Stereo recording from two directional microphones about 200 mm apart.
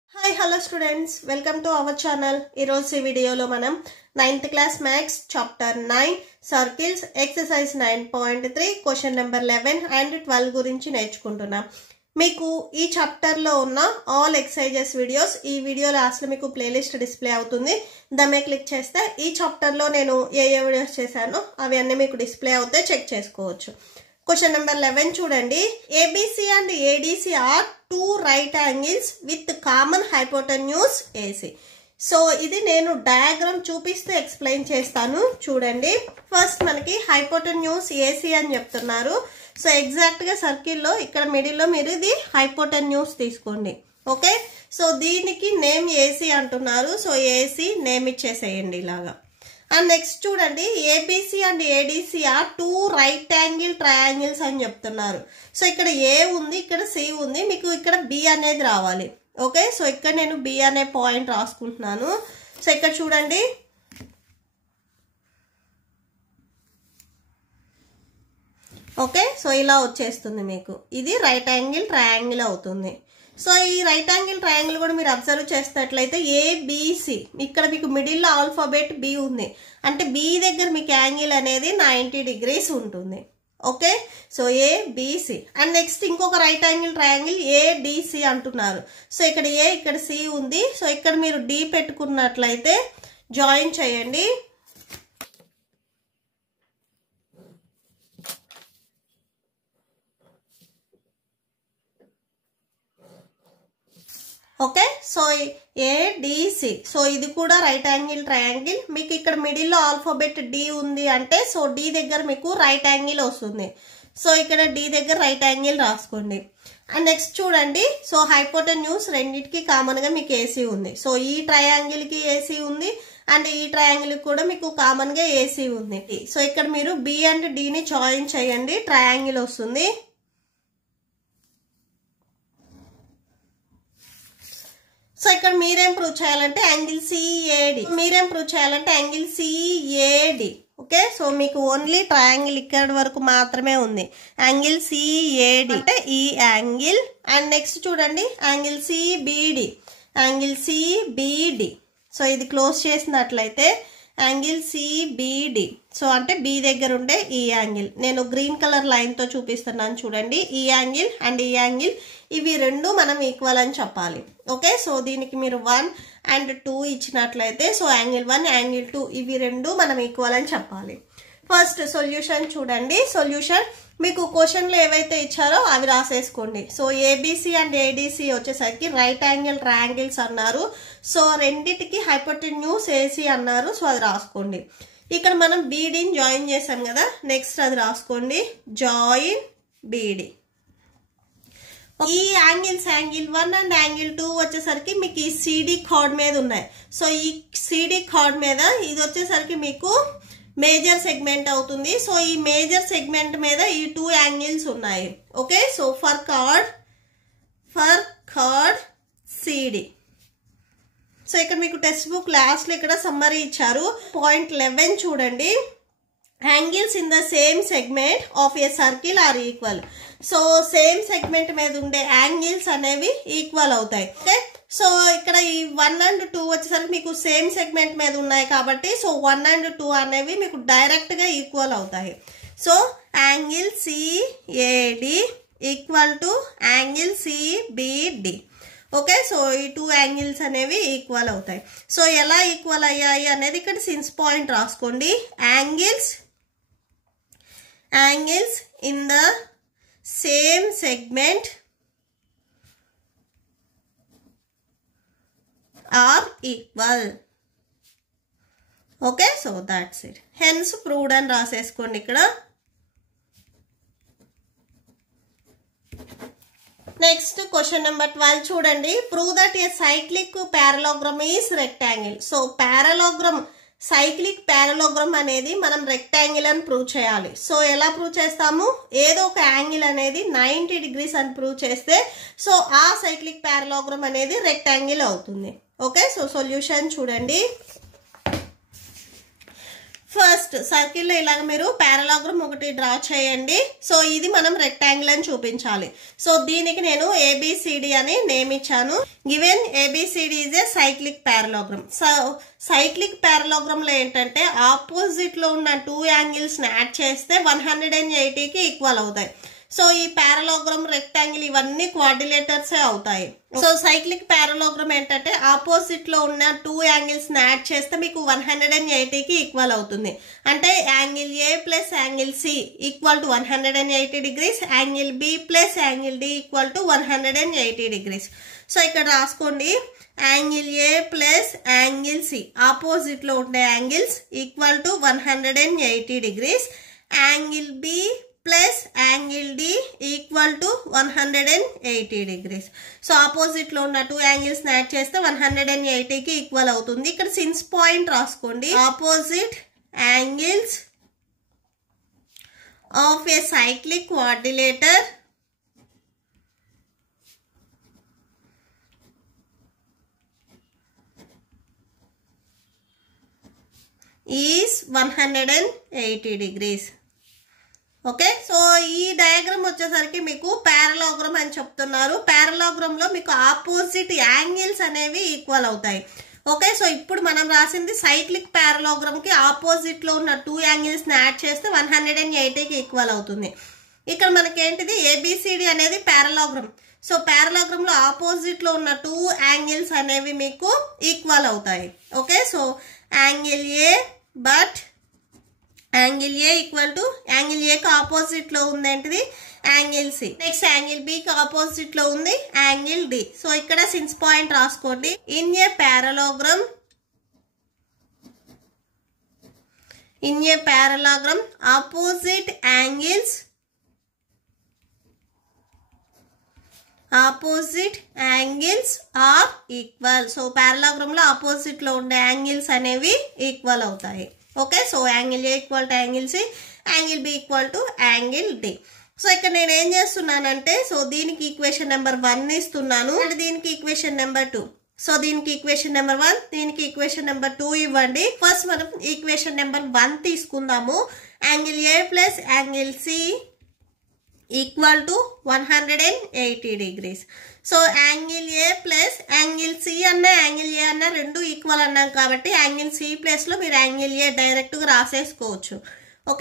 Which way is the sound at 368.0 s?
50° right (ahead or behind).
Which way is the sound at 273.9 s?
25° right (ahead or behind).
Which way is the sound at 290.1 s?
35° right (ahead or behind).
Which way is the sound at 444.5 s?
50° right (ahead or behind).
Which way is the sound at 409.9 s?
50° right (ahead or behind).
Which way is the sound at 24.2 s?
20° right (ahead or behind).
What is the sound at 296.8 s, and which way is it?
A woman's voice, 35° right (ahead or behind).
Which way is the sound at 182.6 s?
25° right (ahead or behind).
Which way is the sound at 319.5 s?
35° right (ahead or behind).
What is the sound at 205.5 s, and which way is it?
Speech, 30° right (ahead or behind).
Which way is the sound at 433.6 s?
50° right (ahead or behind).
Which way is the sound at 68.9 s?
20° right (ahead or behind).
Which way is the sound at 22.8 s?
20° right (ahead or behind).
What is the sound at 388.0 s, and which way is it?
Speech, 45° right (ahead or behind).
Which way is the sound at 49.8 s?
20° right (ahead or behind).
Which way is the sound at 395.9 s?
50° right (ahead or behind).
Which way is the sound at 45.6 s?
20° right (ahead or behind).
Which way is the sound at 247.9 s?
45° right (ahead or behind).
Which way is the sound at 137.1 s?
20° right (ahead or behind).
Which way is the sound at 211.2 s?
25° right (ahead or behind).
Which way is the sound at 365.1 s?
50° right (ahead or behind).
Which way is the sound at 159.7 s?
30° right (ahead or behind).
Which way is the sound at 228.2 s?
30° right (ahead or behind).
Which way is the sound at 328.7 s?
55° right (ahead or behind).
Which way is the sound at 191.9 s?
30° right (ahead or behind).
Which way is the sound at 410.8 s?
50° right (ahead or behind).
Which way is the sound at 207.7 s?
40° right (ahead or behind).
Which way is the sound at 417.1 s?
50° right (ahead or behind).